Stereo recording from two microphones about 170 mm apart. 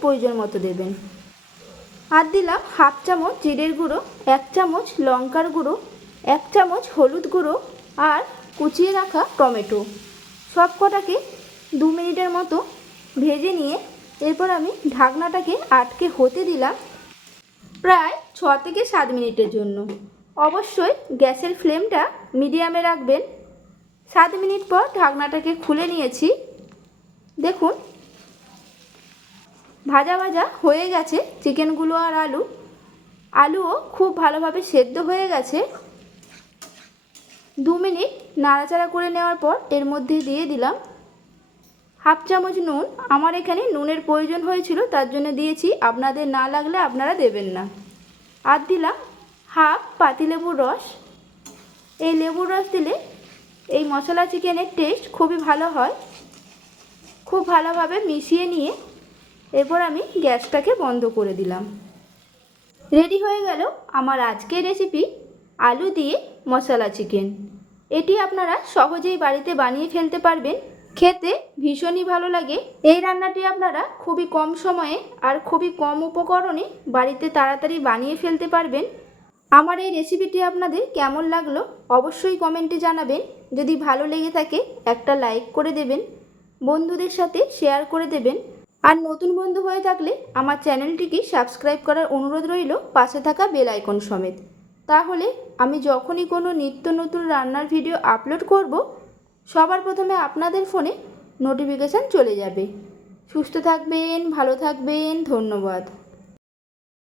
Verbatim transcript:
প্রয়োজন মতো দেবেন। আর দিলাম হাফ চামচ জিরের গুঁড়ো, এক চামচ লঙ্কার গুঁড়ো, এক চামচ হলুদ গুঁড়ো আর কুচিয়ে রাখা টমেটো। সব কটাকে দু মিনিটের মতো ভেজে নিয়ে এরপর আমি ঢাকনাটাকে আটকে হতে দিলাম প্রায় ছ থেকে সাত মিনিটের জন্য। অবশ্যই গ্যাসের ফ্লেমটা মিডিয়ামে রাখবেন। সাত মিনিট পর ঢাকনাটাকে খুলে নিয়েছি। দেখুন ভাজা ভাজা হয়ে গেছে চিকেনগুলো আর আলু। আলুও খুব ভালোভাবে সেদ্ধ হয়ে গেছে। দু মিনিট নাড়াচাড়া করে নেওয়ার পর এর মধ্যে দিয়ে দিলাম হাফ চামচ নুন। আমার এখানে নুনের প্রয়োজন হয়েছিল তার জন্য দিয়েছি, আপনাদের না লাগলে আপনারা দেবেন না। আর দিলাম হাফ পাতিলেবুর রস। এই লেবুর রস দিলে এই মশলা চিকেনের টেস্ট খুবই ভালো হয়। খুব ভালোভাবে মিশিয়ে নিয়ে এরপর আমি গ্যাসটাকে বন্ধ করে দিলাম। রেডি হয়ে গেল আমার আজকের রেসিপি আলু দিয়ে মশলা চিকেন। এটি আপনারা সহজেই বাড়িতে বানিয়ে ফেলতে পারবেন। খেতে ভীষণই ভালো লাগে। এই রান্নাটি আপনারা খুবই কম সময়ে আর খুবই কম উপকরণে বাড়িতে তাড়াতাড়ি বানিয়ে ফেলতে পারবেন। আমার এই রেসিপিটি আপনাদের কেমন লাগলো অবশ্যই কমেন্টে জানাবেন। যদি ভালো লেগে থাকে একটা লাইক করে দেবেন, বন্ধুদের সাথে শেয়ার করে দেবেন। আর নতুন বন্ধু হয়ে থাকলে আমার চ্যানেলটিকে সাবস্ক্রাইব করার অনুরোধ রইল, পাশে থাকা বেল আইকন সমেত। তাহলে আমি যখনই কোনো নিত্য নতুন রান্নার ভিডিও আপলোড করব সবার প্রথমে আপনাদের ফোনে নোটিফিকেশান চলে যাবে। সুস্থ থাকবেন, ভালো থাকবেন, ধন্যবাদ।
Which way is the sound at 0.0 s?
10° left (ahead or behind).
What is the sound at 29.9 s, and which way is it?
Speech, 10° left (ahead or behind).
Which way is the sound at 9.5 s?
10° left (ahead or behind).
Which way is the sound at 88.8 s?
Centre (ahead or behind).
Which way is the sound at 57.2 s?
5° left (ahead or behind).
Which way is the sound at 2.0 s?
15° left (ahead or behind).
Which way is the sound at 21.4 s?
10° left (ahead or behind).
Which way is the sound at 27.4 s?
15° left (ahead or behind).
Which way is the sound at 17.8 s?
Centre (ahead or behind).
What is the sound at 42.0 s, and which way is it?
Speech, 10° left (ahead or behind).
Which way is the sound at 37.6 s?
5° left (ahead or behind).